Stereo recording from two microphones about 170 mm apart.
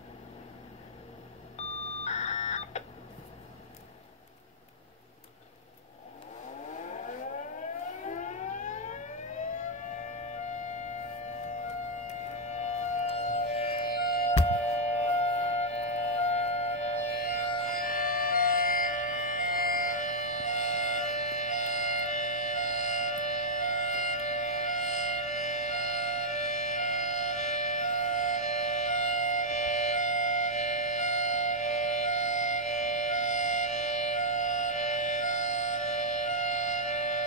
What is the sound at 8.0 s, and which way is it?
Siren, 45° left (ahead or behind).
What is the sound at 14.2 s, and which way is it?
Music, 40° left (ahead or behind).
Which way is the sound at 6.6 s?
45° left (ahead or behind).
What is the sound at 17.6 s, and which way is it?
Music, 55° left (ahead or behind).